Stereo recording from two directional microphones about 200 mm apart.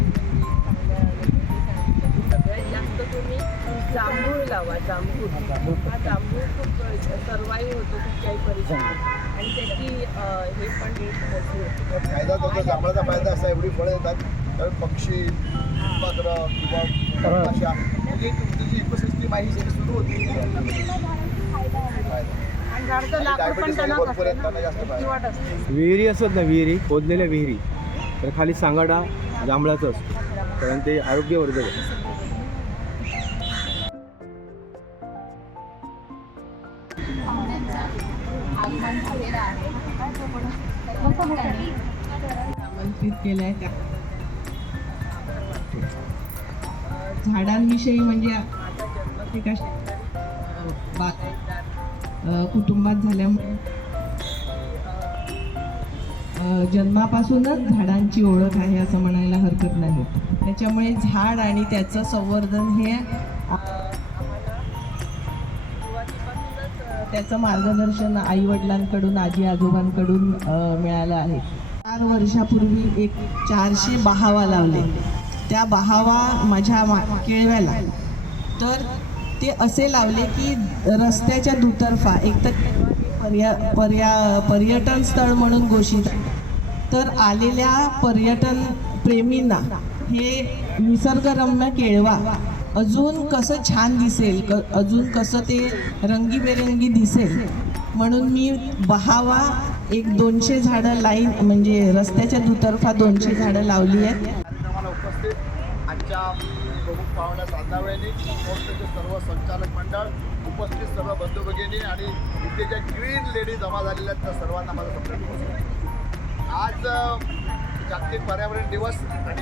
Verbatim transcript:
सगळ्यात जास्त तुम्ही जांभूळ लावा. जांभूळ हा जांभूळ खूप सर्वाईव्ह होतो कुठच्याही परिस्थितीत आणि त्याची हे पण फायदा होतो. जांभळाचा फायदा असा एवढी फळं येतात तर पक्षी पाखरं किंवा भाषा म्हणजे तुमची जी इकोसिस्टीम आहे ही सुरू होती. विहिरी असत ना, विहिरी खोदलेल्या विहिरी तर खाली सांगाडा जांभळाचा असतो कारण ते आरोग्यवर्धक आहे. आमंत्रित केलंय त्या झाडांविषयी म्हणजे एका बात कुटुंबात झाल्यामुळे जन्मापासूनच झाडांची ओळख आहे असं म्हणायला हरकत नाही. त्याच्यामुळे झाड आणि त्याचं संवर्धन हे त्याचं मार्गदर्शन आईवडिलांकडून आजी आजोबांकडून मिळालं आहे. चार वर्षापूर्वी एक चारशे बहावा लावले. त्या बहावा माझ्या मा केळव्याला तर ते असे लावले की रस्त्याच्या दुतर्फा एक तर पर्या पर्या पर्यटन स्थळ म्हणून घोषित तर आलेल्या पर्यटन प्रेमींना हे निसर्गरम्य केळवा अजून कसं छान दिसेल, क अजून कसं ते रंगीबेरंगी दिसेल म्हणून मी बहावा एक दोनशे झाडं लाईन म्हणजे रस्त्याच्या दुतर्फा दोनशे झाडं लावली आहेत. कार्यक्रमाला उपस्थित आजच्या प्रमुख पाहुण्या साधनावळींनी संस्थेचे सर्व संचालक मंडळ उपस्थित सर्व बंधू भगिनी आणि इथे ज्या ग्रीन लेडी जमा झालेल्या आहेत त्या सर्वांना माझा सप्रेम. आज जागतिक पर्यावरण दिवस आणि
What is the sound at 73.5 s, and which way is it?
A man's voice, 55° left (ahead or behind).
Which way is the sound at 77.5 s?
50° left (ahead or behind).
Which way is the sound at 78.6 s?
30° left (ahead or behind).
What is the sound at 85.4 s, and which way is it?
A man's voice, 55° left (ahead or behind).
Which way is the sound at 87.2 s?
55° left (ahead or behind).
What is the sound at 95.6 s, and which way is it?
A woman's voice, 60° left (ahead or behind).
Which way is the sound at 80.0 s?
55° left (ahead or behind).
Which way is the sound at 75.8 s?
55° left (ahead or behind).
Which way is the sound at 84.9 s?
30° left (ahead or behind).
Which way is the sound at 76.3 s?
30° left (ahead or behind).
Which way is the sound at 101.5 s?
55° left (ahead or behind).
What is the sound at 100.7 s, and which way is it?
Speech, 35° left (ahead or behind).